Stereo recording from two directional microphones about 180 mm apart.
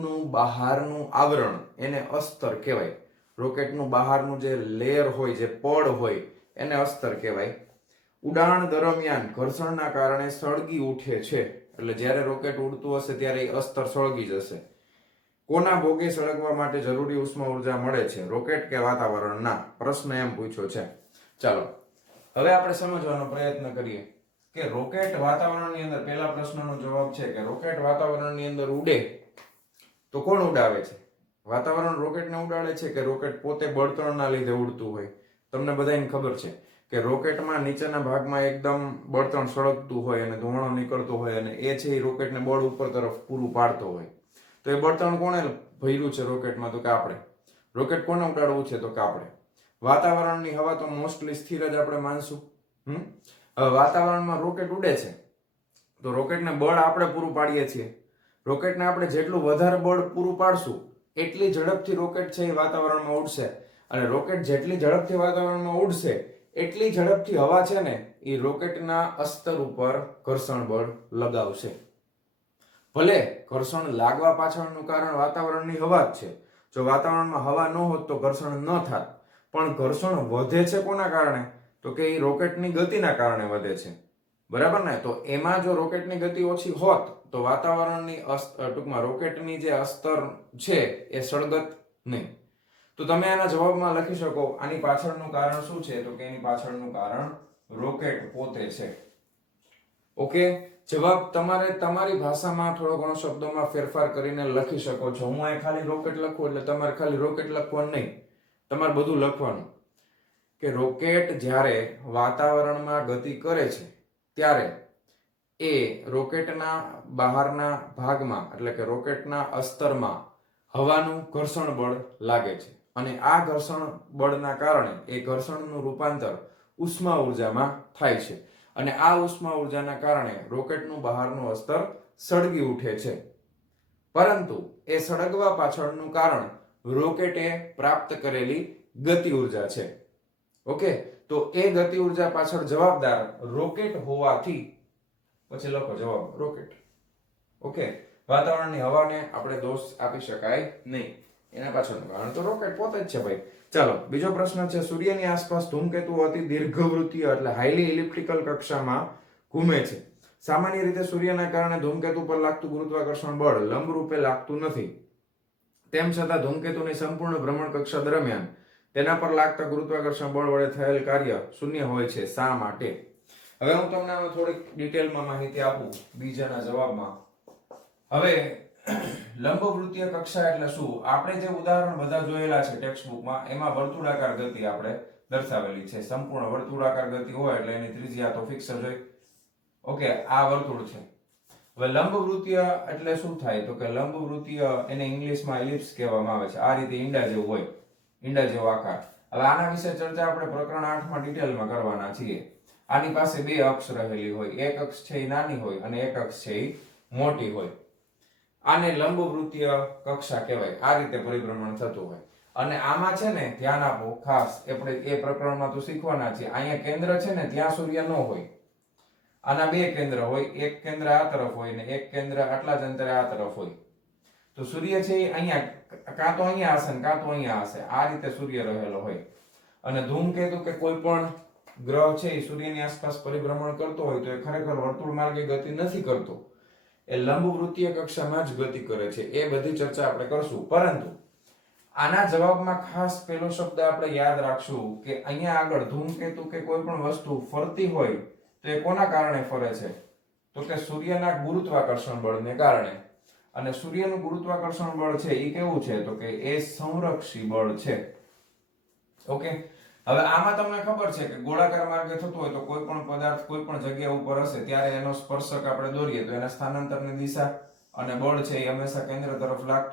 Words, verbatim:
નું બહારનું આવરણ એને અસ્તર કહેવાય. રોકેટનું બહારનું જે લેયર હોય, જે પડ હોય, એને અસ્તર કહેવાય. ઉડાણ દરમિયાન ઘર્ષણના કારણે સળગી ઉઠે છે, એટલે જ્યારે રોકેટ ઉડતું હશે ત્યારે એ અસ્તર સળગી જશે. કોના ભોગે સળગવા માટે જરૂરી ઉષ્મા ઉર્જા મળે છે, રોકેટ કે વાતાવરણના? પ્રશ્ન એમ પૂછ્યો છે. ચાલો હવે આપણે સમજવાનો પ્રયત્ન કરીએ કે રોકેટ વાતાવરણની અંદર, પહેલા પ્રશ્નનો જવાબ છે કે રોકેટ વાતાવરણની અંદર ઉડે તો કોણ ઉડાવે છે? વાતાવરણ રોકેટને ઉડાડે છે કે રોકેટ પોતે બળતણના લીધે ઉડતું હોય? તમને બધાને ખબર છે કે રોકેટમાં નીચેના ભાગમાં એકદમ બળતણ સળગતું હોય અને ધુમાડો નીકળતો હોય અને એ છે એ રોકેટને બળ ઉપર તરફ પૂરું પાડતો હોય. તો એ બળતણ કોણે ભર્યું છે રોકેટમાં? તો કે આપણે. રોકેટ કોને ઉડાડવું છે? તો કે આપણે. વાતાવરણની હવા તો મોસ્ટલી સ્થિર જ આપણે માનશું. હમ હવે વાતાવરણમાં રોકેટ ઉડે છે તો રોકેટને બળ આપણે પૂરું પાડીએ છીએ. રોકેટને આપણે જેટલું વધારે બળ પૂરું પાડશું એટલી ઝડપથી રોકેટ છે એ વાતાવરણમાં ઉડશે, અને રોકેટ જેટલી ઝડપથી વાતાવરણમાં ઉડશે એટલી ઝડપથી હવા છે ને એ રોકેટના અસ્તર ઉપર ઘર્ષણ બળ લગાવશે. ભલે ઘર્ષણ લાગવા પાછળનું કારણ વાતાવરણની હવા જ છે. જો વાતાવરણમાં હવા ન હોત તો ઘર્ષણ ન થાત, પણ ઘર્ષણ વધે છે કોના કારણે? તો કે એ રોકેટની ગતિના કારણે વધે છે. બરાબર ને? તો એમાં જો રોકેટની ગતિ ઓછી હોત તો વાતાવરણની ટૂંકમાં રોકેટની જે અસ્તર છે એ સળગત નહીં. તો તમે આના જવાબમાં લખી શકો આની પાછળનું કારણ શું છે? તો કે એની પાછળનું કારણ રોકેટ પોતે છે. ઓકે, જવાબ તમારે તમારી ભાષામાં થોડો ઘણો શબ્દોમાં ફેરફાર કરીને લખી શકો છો. હું અહીં ખાલી રોકેટ લખું એટલે તમારે ખાલી રોકેટ લખવાનું નહીં, તમારે બધું લખવાનું કે રોકેટ જ્યારે વાતાવરણમાં ગતિ કરે છે ત્યારે એ રોકેટના બહારના ભાગમાં એટલે કે રોકેટના અસ્તરમાં હવાનું ઘર્ષણ બળ લાગે છે, અને આ ઘર્ષણ બળના કારણે એ ઘર્ષણનું રૂપાંતર ઉષ્મા ઉર્જામાં થાય છે, અને આ ઉષ્મા ઉર્જાના કારણે રોકેટનું બહારનું અસ્તર સળગી ઉઠે છે. પરંતુ એ સળગવા પાછળનું કારણ રોકેટે પ્રાપ્ત કરેલી ગતિ ઉર્જા છે. ઓકે, તો એ ગતિ ઉર્જા પાછળ જવાબદાર રોકેટ હોવાથી પછી લખો જવાબ રોકેટ. ઓકે, વાતાવરણની હવાને આપણે દોષ આપી શકાય નહીં, એના પાછળનું કારણ તો રોકેટ પોતે જ છે ભાઈ. ચાલો બીજો પ્રશ્ન છે, સૂર્યની આસપાસ ધૂમકેતુઓ અતિ દીર્ઘવૃત્તીય એટલે હાઈલી ઇલિપ્ટિકલ કક્ષામાં ઘૂમે છે. સામાન્ય રીતે સૂર્યના કારણે ધૂમકેતુ પર લાગતું ગુરુત્વાકર્ષણ બળ લંબ રૂપે લાગતું નથી. તેમ છતાં ધૂમકેતુની સંપૂર્ણ ભ્રમણ કક્ષા દરમિયાન તેના પર લાગતા ગુરુત્વાકર્ષણ બળ વડે થયેલ કાર્ય શૂન્ય હોય છે. શા માટે? હવે હું તમને થોડીક ડિટેલમાં માહિતી આપું બીજાના જવાબમાં. હવે લંબવૃત્તીય કક્ષા એટલે શું? આપણે જે ઉદાહરણ બધા જોયેલા છે ટેક્સ્ટ બુકમાં એમાં વર્તુળાકાર ગતિ આપણે દર્શાવેલી છે. સંપૂર્ણ વર્તુળાકાર ગતિ હોય એટલે એની ત્રિજ્યા તો ફિક્સ જ હોય. ઓકે, આ વર્તુળ છે. હવે લંબવૃત્તીય એટલે શું થાય? તો કે લંબવૃત્તીય એને ઇંગ્લિશમાં એલિપ્સ કહેવામાં આવે છે. આ રીતે ઈંડા જેવું હોય, ઈંડા જેવો આકાર. હવે આના વિશે ચર્ચા આપણે પ્રકરણ આઠ માં ડિટેલમાં કરવાના છીએ. આની પાસે બે અક્ષ રહેલી હોય, એક અક્ષ છે એ નાની હોય અને એક અક્ષ છે એ મોટી હોય. આને લંબવૃત્તીય કક્ષા કહેવાય. આ રીતે પરિભ્રમણ થતું હોય. અને આમાં છે ને ધ્યાન આપો ખાસ, આપણે એ પ્રકરણમાં તો શીખવાના છે. અહીંયા કેન્દ્ર છે ને ત્યાં સૂર્ય ન હોય. આના બે કેન્દ્ર હોય, એક કેન્દ્ર આ તરફ હોય ને એક કેન્દ્ર આટલા જ અંતરે આ તરફ હોય. તો સૂર્ય છે એ અહીંયા કાં તો અહીંયા હશે ને કાં તો અહીંયા હશે. આ રીતે સૂર્ય રહેલો હોય. અને ધૂમકેતુ કે કોઈ પણ ગ્રહ છે એ સૂર્યની આસપાસ પરિભ્રમણ કરતો હોય તો એ ખરેખર વર્તુળ માર્ગે ગતિ નથી કરતો, એ લંબવૃત્તીય કક્ષામાં જ ગતિ કરે છે. એ બધી ચર્ચા આપણે કરશું. પરંતુ આના જવાબમાં ખાસ પહેલો શબ્દ આપણે યાદ રાખશું કે અહીંયા આગળ ધૂમકેતુ કે કોઈ પણ વસ્તુ ફરતી હોય તો એ કોના કારણે ફરે છે? તો કે સૂર્યના ગુરુત્વાકર્ષણ બળને કારણે. અને સૂર્યનું ગુરુત્વાકર્ષણ બળ છે એ કેવું છે? તો કે એ સંરક્ષી બળ છે. ઓકે, હવે આમાં તમને ખબર છે કે ગોળાકાર માર્ગે થતું હોય તો કોઈ પણ પદાર્થ કોઈ પણ જગ્યા ઉપર હશે ત્યારે એનો સ્પર્શક આપણે દોરીએ તો એના સ્થાનાંતરની દિશા અને બળ છે એ હંમેશા કેન્દ્ર તરફ લાગતું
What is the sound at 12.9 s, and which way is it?
Speech, 25° left (ahead or behind).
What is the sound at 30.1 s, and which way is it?
Speech, 20° left (ahead or behind).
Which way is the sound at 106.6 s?
30° left (ahead or behind).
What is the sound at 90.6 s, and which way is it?
Speech, 30° left (ahead or behind).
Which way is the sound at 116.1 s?
25° left (ahead or behind).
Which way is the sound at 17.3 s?
10° left (ahead or behind).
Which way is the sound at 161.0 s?
15° left (ahead or behind).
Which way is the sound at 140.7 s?
25° left (ahead or behind).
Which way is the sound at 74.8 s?
15° left (ahead or behind).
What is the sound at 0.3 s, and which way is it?
Speech, 25° left (ahead or behind).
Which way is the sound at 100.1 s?
40° left (ahead or behind).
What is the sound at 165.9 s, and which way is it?
Speech, 10° left (ahead or behind).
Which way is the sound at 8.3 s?
15° left (ahead or behind).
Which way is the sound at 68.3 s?
25° left (ahead or behind).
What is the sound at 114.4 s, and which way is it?
Speech, 20° left (ahead or behind).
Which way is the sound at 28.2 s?
35° left (ahead or behind).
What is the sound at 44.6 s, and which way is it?
Speech, 15° left (ahead or behind).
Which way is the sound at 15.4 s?
30° left (ahead or behind).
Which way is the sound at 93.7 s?
20° left (ahead or behind).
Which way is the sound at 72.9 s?
30° left (ahead or behind).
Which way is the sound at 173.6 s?
40° left (ahead or behind).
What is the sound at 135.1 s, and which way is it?
Speech, 20° left (ahead or behind).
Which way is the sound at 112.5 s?
20° left (ahead or behind).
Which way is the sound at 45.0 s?
20° left (ahead or behind).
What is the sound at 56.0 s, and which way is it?
Speech, 10° left (ahead or behind).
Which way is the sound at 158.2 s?
15° left (ahead or behind).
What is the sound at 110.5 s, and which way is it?
Speech, 30° left (ahead or behind).